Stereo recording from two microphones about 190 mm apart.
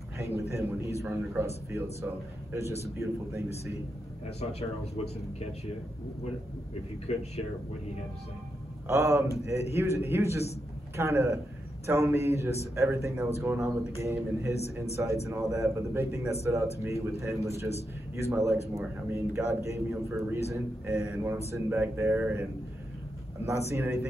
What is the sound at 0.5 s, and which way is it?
A man's voice, 15° right (ahead or behind).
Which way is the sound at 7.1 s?
35° left (ahead or behind).